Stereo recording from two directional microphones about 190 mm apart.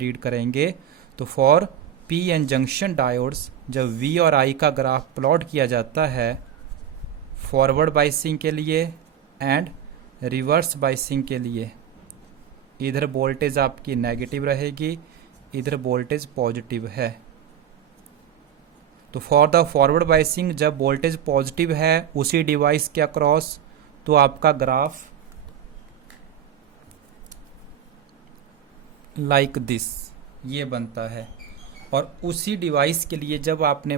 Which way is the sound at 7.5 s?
55° right (ahead or behind).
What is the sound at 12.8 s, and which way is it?
Speech, 55° right (ahead or behind).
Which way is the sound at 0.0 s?
55° right (ahead or behind).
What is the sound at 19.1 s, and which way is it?
Speech, 55° right (ahead or behind).